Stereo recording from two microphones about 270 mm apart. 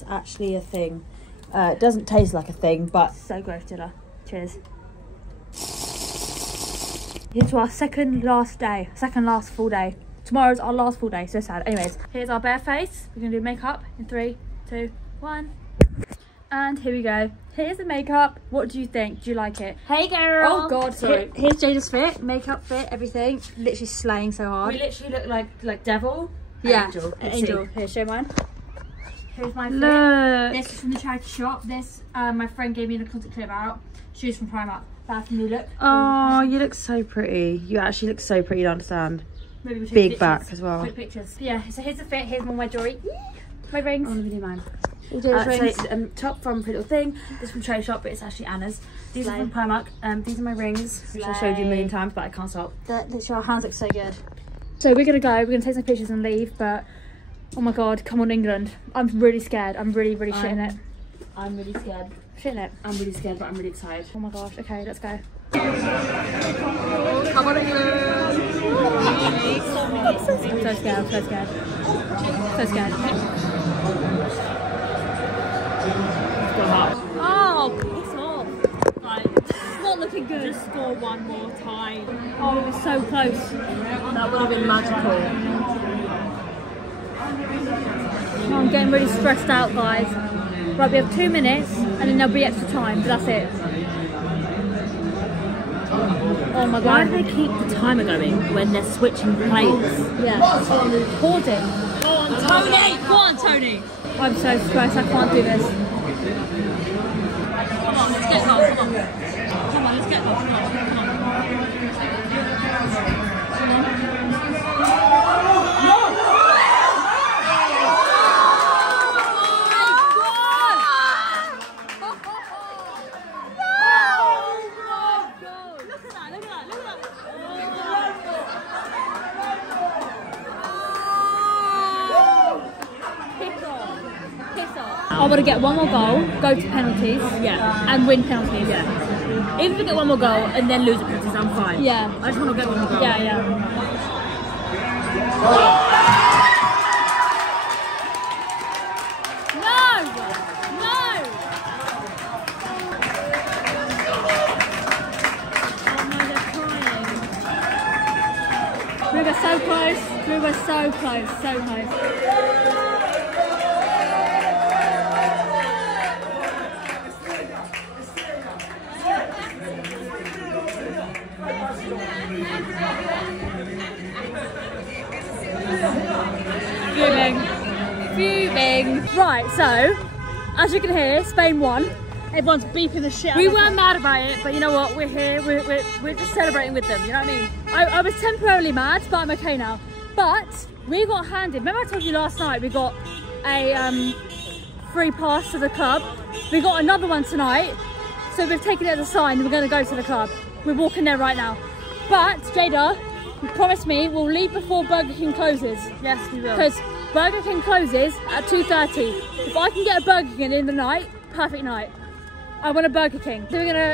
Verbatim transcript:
It's actually a thing. Uh, it doesn't taste like a thing, but so gross, Dilla. Cheers. Here's our second last day, second last full day. Tomorrow's our last full day, so sad. Anyways, here's our bare face. We're gonna do makeup in three, two, one. And here we go. Here's the makeup. What do you think? Do you like it? Hey girl. Oh god, sorry. Here, here's Jada's fit, makeup fit, everything. Literally slaying so hard. We literally look like like devil. Yeah, angel. An angel. Here, show mine. Here's my look. Fit. This is from the charity shop. This um, my friend gave me the contact clip out. Shoes from Primark. Back new look. Oh, you look so pretty. You actually look so pretty. You don't understand. Maybe we take big pictures. Back as well. Quick pictures. Yeah. So here's the fit. Here's my jewelry. My rings. Oh, let me do mine. Uh, so, um, top from Pretty Little Thing. This is from Charity Shop, but it's actually Anna's. These Slay. Are from Primark. Um, these are my rings, Slay. Which I showed you a million times, but I can't stop. That literally, our hands look so good. So we're gonna go. We're gonna take some pictures and leave. But oh my god, come on England! I'm really scared. I'm really, really I'm, shitting it. I'm really scared. Shitting it. I'm really scared, but I'm really excited. Oh my gosh. Okay, let's go. Come on England! I'm so scared. I'm so scared. I'm so scared. So scared. Oh, piss off. Like, it's not looking good. Just score one more time. Oh, it was so close. That would have been magical. Oh, I'm getting really stressed out, guys. Right, we have two minutes and then there'll be extra time, but that's it. Oh my god. Why do they keep the timer going when they're switching planes? Yeah. Pause it. Go on, Tony! Go on, Tony! I'm so stressed, I can't do this. Come on, let's get home, come on. Come on, let's get home, come on, come on. I want to get one more goal, go to penalties, yeah, and win penalties. Yeah. If we get one more goal and then lose the penalties, I'm fine. Yeah. I just want to get one more goal. Yeah, yeah. No! No! Oh no, they're crying. We were so close. We were so close. So close. Fuming. Fuming. Right, so, as you can hear, Spain won. Everyone's beeping the shit out of us. We weren't mad about it, but you know what? We're here, we're, we're, we're just celebrating with them, you know what I mean? I, I was temporarily mad, but I'm okay now. But, we got handed, remember I told you last night, we got a um, free pass to the club. We got another one tonight, so we've taken it as a sign and we're going to go to the club. We're walking there right now. But, Jada, you promised me we'll leave before Burger King closes. Yes, we will. Because Burger King closes at two thirty. If I can get a Burger King in the night, perfect night. I want a Burger King. So we're gonna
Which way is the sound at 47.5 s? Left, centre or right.
Centre.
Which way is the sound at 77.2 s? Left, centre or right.
Centre.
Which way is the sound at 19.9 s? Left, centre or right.
Centre.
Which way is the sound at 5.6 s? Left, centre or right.
Centre.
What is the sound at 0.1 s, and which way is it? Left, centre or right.
A woman's voice, left.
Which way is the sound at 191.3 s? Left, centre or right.
Centre.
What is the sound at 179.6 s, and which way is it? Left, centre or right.
A woman's voice, centre.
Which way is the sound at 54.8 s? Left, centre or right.
Left.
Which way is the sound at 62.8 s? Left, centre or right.
Left.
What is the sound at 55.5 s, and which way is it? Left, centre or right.
A man's voice, centre.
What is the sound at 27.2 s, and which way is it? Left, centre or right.
Speech, left.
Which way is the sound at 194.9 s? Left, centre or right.
Centre.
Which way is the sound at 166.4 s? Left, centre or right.
Centre.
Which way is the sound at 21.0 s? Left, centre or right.
Left.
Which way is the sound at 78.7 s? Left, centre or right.
Right.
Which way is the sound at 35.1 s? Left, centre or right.
Centre.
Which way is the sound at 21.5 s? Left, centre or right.
Centre.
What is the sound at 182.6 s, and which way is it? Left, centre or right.
Speech, centre.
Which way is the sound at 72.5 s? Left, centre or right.
Centre.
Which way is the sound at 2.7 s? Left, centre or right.
Left.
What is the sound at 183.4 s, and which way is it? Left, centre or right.
A woman's voice, left.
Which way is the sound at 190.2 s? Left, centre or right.
Centre.